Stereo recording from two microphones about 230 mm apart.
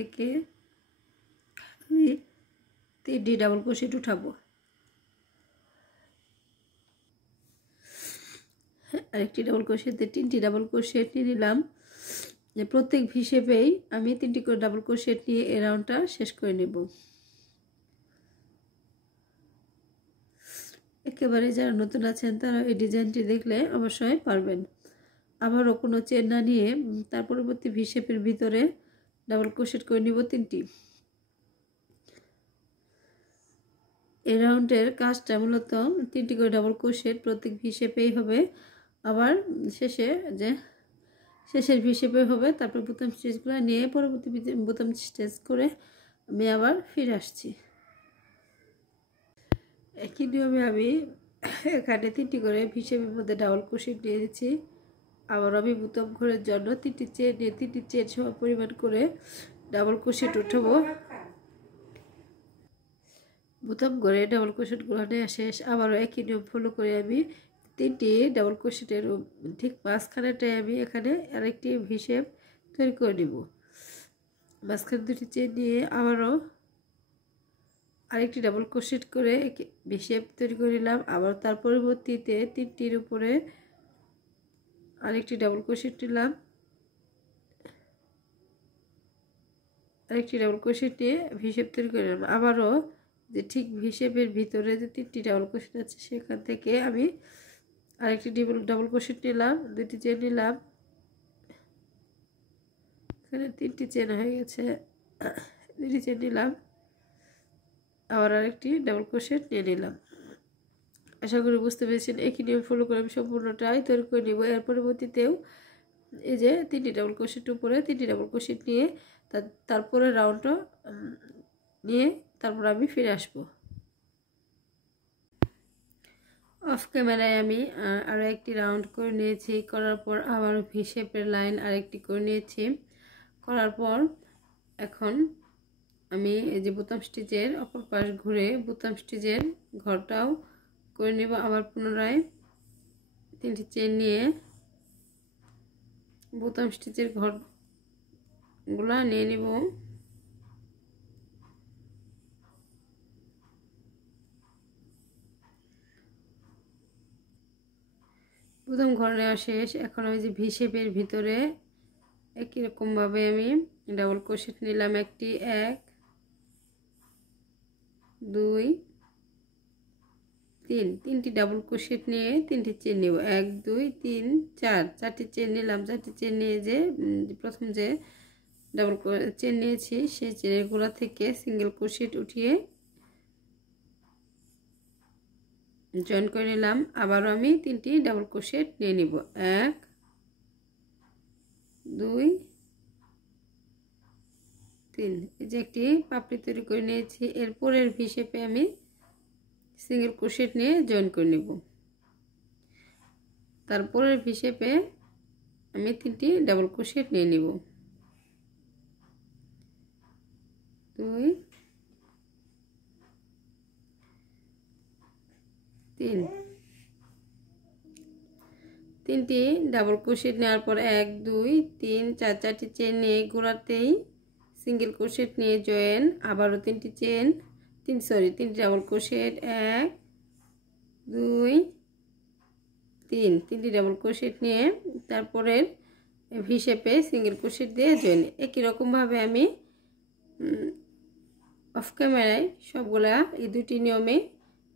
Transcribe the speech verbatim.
के दुई तीन D double crochet उठाबो आरेकटी double crochet দিয়ে তিনটি डबल क्रोशेट নিয়ে নিলাম যে প্রত্যেক ভি শেপেই আমি তিনটি করে डबल क्रोशेट নিয়ে এই রাউন্ডটা শেষ করে নেব একেবারে যারা নতুন আছেন তারা এই ডিজাইনটি দেখলে অবশ্যই পারবেন আবারও কোনো চেন না নিয়ে তার পরবর্তী ভি শেপের ভিতরে डबल क्रोशेट করে নিব তিনটি এই রাউন্ডের কাজটা মূলত তিনটি করে डबल क्रोशेट প্রত্যেক ভি শেপেই হবে আবার শেষে যে শেষের ভি শেপে হবে তারপর বোতাম স্টিচগুলো নিয়ে পরবর্তী বোতাম স্টিচ করে আমি আবার ফিরে আসছি একই নিয়মে আমি এখানে তিনটি করে ভি শেপের মধ্যে डबल क्रोशेट নিয়ে দিয়েছি আবার আমি বোতাম ঘরের জন্য তিনটি চেন নিয়ে তিনটি চেন সম পরিমাণ করে डबल क्रोशेट উঠাবো বোতাম ঘরে डबल क्रोशेट গুলো নেওয়া শেষ আবারও একই নিয়ম ফলো করে আমি তিনটি डबल क्रोशेटेर ठीक মাঝখানেটায় আমি এখানে আরেকটি ভি শেপ তৈরি করে নিব মাঝখানে দুটি চেন নিয়ে আবারও আরেকটি डबल क्रोशेट করে ভি শেপ তৈরি করে নিলাম আবার তার পরবর্তীতে তিনটির উপরে আরেকটি डबल क्रोशेट নিলাম আরেকটি डबल क्रोशेट নিয়ে ভি শেপ তৈরি করে নিলাম আবারও যে ঠিক ভি শেপের ভিতরে যে তিনটি डबल क्रोशेट আছে সেখান থেকে আমি আরেকটি डबल क्रोशेट নিলাম দুটি চেন নিলাম এখানে তিনটি চেন হয়ে গেছে দুটি চেন নিলাম আবার আরেকটি डबल क्रोशेट নিয়ে নিলাম আশা করি বুঝতে পেরেছেন একই নিয়ম ফলো করে আমি সম্পূর্ণটাই তৈরি করে নিব এর পরবর্তীতেও এই যে তিনটি डबल क्रोशेट উপরে তিনটি डबल क्रोशेट নিয়ে তারপরে রাউন্ডটা নিয়ে তারপর আমি ফিরে আসব অফ ক্যামেরায় আমি আরো একটি রাউন্ড করে নিয়েছি করার পর আবার ভি শেপের লাইন আরেকটি করে নিয়েছি করার পর এখন আমি এই যে বোতাম স্টিচের অপর পাশ ঘুরে বোতাম স্টিচের ঘরটাও করে নেব আবার পুনরায় তিনটি চেন নিয়ে বোতাম স্টিচের ঘরগুলো নিয়ে নেব প্রথম ঘর নেওয়া শেষ এখন আমি যে ভি শেপের ভিতরে একই রকম ভাবে আমি डबल क्रोशेट নিলাম একটি এক দুই তিন তিনটি डबल क्रोशेट নিয়ে তিনটি চেন নিব এক দুই তিন চার চারটি চেন নিলাম চারটি চেন নিয়ে যে প্রথম যে डबल চেন নিয়েছি সেই চেনগুলো থেকে সিঙ্গেল ক্রোশেট উঠিয়ে জয়েন করে নিলাম আবার আমি তিনটি डबल क्रोशेट নিয়ে নিব এক দুই তিন এই যে একটি পাপড়ি তৈরি করে নিয়েছি এর পরের ভি শেপে আমি সিঙ্গেল ক্রোশেট নিয়ে জয়েন করে নিব তারপরের ভি শেপে আমি তিনটি डबल क्रोशेट নিয়ে নিব দুই তিন তিনটি डबल क्रोशेट নেওয়ার পর এক দুই তিন চার চারটি চেন নিয়ে গোড়াতেই সিঙ্গেল ক্রোশেট নিয়ে জয়েন আবারও তিনটি চেন তিন সরি তিনটি डबल क्रोशेट এক দুই তিন তিনটি डबल क्रोशेट নিয়ে তারপরে ভি শেপে সিঙ্গেল ক্রোশেট দিয়ে জয়েন একই রকম ভাবে আমি অফ ক্যামেরায় সবগুলা এই দুটি নিয়মে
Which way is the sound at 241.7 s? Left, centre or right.
Right.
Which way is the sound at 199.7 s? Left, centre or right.
Right.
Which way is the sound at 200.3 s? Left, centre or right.
Right.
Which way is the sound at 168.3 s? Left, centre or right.
Right.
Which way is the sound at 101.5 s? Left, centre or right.
Left.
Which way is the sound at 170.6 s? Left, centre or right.
Right.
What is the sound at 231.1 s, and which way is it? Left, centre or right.
Speech, right.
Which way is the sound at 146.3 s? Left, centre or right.
Right.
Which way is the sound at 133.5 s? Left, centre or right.
Right.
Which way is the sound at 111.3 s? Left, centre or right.
Left.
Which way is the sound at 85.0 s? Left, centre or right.
Left.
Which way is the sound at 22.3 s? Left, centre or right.
Left.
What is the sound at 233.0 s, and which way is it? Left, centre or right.
Speech, right.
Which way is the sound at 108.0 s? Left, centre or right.
Left.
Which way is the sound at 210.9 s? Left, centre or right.
Right.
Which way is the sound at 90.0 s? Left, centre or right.
Left.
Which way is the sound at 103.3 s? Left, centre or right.
Left.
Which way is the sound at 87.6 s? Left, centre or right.
Left.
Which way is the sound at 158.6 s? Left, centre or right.
Right.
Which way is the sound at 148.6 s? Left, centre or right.
Right.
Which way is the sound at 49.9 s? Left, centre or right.
Left.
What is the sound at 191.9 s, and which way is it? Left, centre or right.
Speech, right.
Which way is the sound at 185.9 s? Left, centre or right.
Right.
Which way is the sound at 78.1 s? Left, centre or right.
Left.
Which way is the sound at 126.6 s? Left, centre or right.
Right.